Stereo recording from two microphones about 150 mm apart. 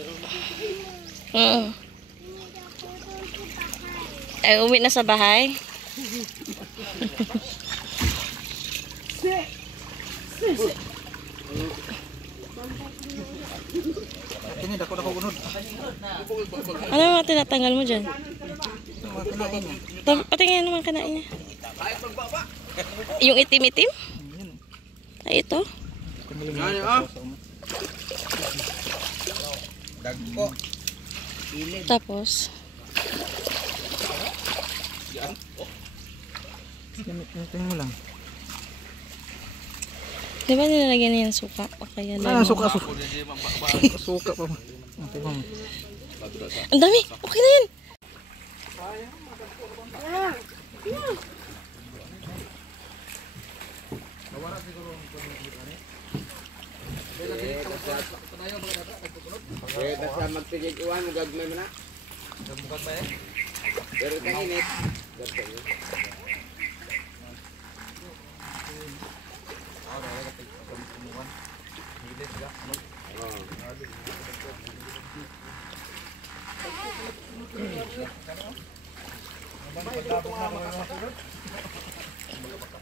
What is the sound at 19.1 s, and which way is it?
Speech, 5° left (ahead or behind).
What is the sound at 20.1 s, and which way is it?
Speech, 35° left (ahead or behind).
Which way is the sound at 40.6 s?
40° left (ahead or behind).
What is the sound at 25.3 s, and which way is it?
Speech, 45° left (ahead or behind).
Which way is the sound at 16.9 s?
35° left (ahead or behind).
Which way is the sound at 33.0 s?
25° left (ahead or behind).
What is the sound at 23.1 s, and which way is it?
Speech, 40° left (ahead or behind).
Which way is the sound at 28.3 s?
15° left (ahead or behind).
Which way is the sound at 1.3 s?
20° left (ahead or behind).